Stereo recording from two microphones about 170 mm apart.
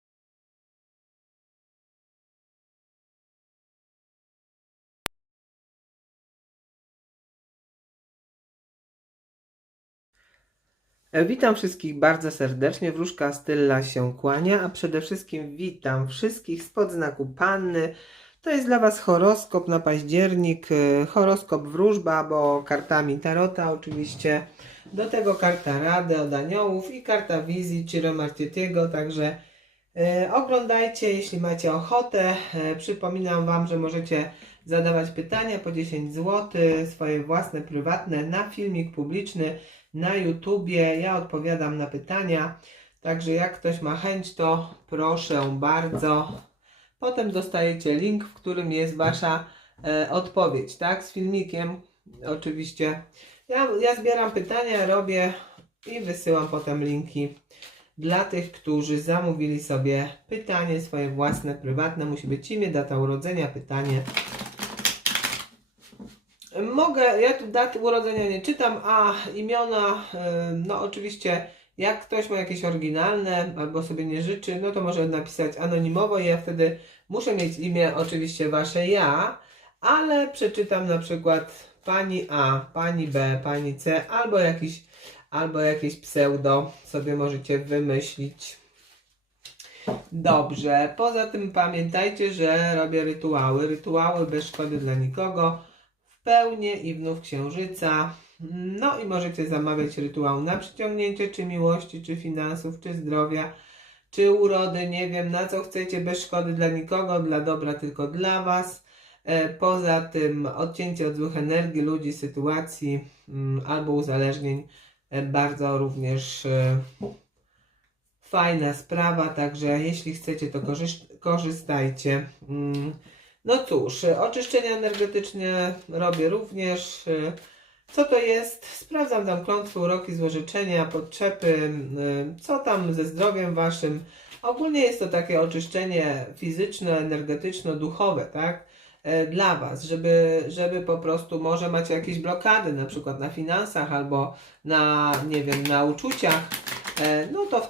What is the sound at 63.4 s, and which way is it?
Speech, 40° right (ahead or behind).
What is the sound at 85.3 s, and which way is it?
Speech, 35° right (ahead or behind).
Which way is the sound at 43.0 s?
40° right (ahead or behind).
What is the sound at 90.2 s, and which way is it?
Speech, 40° right (ahead or behind).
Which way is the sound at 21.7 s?
5° right (ahead or behind).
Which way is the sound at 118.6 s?
40° right (ahead or behind).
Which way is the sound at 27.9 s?
40° right (ahead or behind).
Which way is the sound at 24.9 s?
45° right (ahead or behind).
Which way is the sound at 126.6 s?
45° right (ahead or behind).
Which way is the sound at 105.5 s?
40° right (ahead or behind).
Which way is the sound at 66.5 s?
40° right (ahead or behind).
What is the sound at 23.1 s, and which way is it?
Speech, 55° right (ahead or behind).